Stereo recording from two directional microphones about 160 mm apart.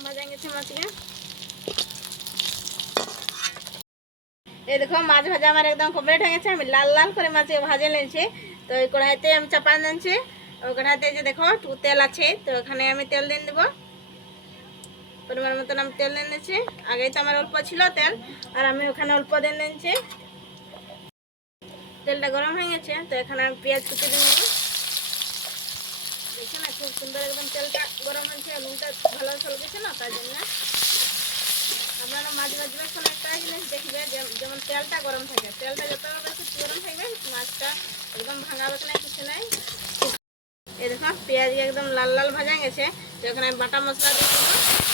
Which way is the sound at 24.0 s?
25° left (ahead or behind).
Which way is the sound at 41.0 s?
90° left.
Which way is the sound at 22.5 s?
90° left.